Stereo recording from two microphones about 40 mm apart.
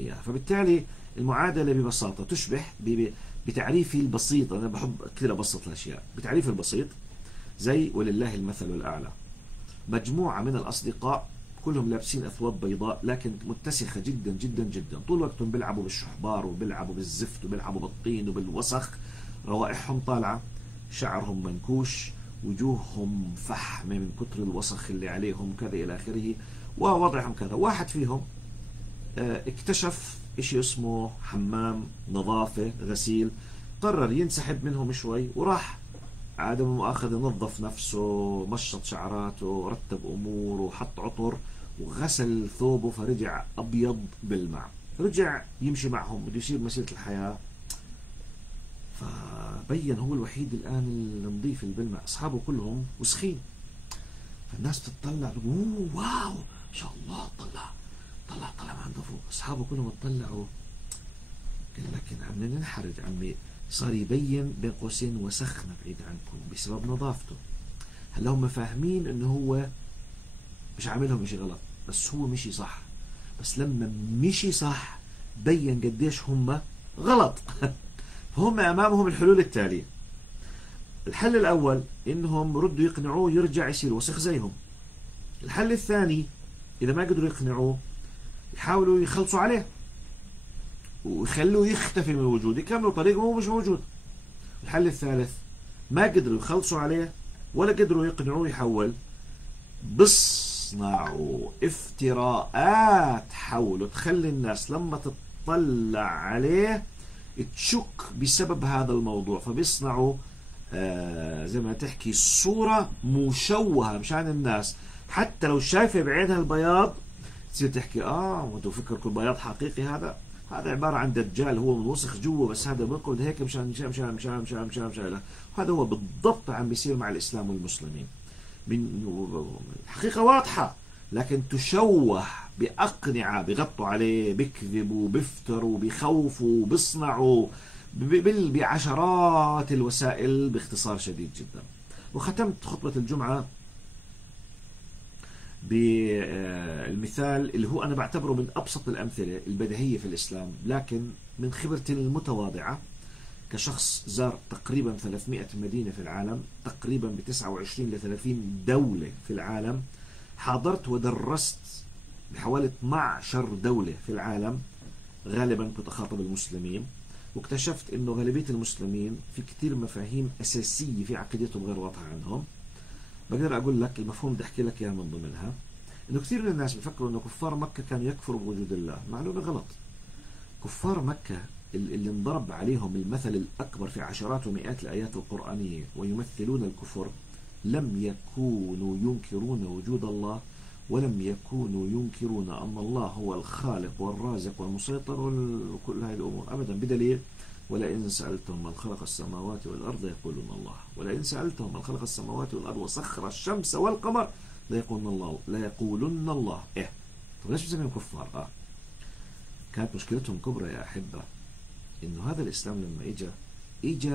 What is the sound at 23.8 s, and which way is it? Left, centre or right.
Speech, centre.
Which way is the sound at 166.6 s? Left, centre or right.
Centre.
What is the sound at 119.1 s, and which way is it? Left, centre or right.
Speech, centre.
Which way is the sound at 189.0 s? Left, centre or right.
Centre.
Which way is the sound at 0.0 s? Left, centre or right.
Centre.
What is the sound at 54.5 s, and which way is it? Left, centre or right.
Speech, centre.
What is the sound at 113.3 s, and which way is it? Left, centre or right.
A man's voice, centre.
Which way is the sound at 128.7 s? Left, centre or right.
Right.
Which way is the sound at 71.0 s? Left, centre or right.
Centre.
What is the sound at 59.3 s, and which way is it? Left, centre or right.
Speech, centre.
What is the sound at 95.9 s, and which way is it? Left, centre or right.
A man's voice, centre.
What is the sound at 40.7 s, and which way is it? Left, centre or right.
Speech, centre.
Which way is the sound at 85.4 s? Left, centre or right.
Centre.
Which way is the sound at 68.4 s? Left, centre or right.
Centre.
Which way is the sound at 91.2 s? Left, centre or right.
Centre.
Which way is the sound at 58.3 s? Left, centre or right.
Centre.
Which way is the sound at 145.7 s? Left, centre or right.
Centre.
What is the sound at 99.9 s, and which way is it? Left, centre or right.
A man's voice, centre.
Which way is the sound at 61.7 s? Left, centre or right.
Centre.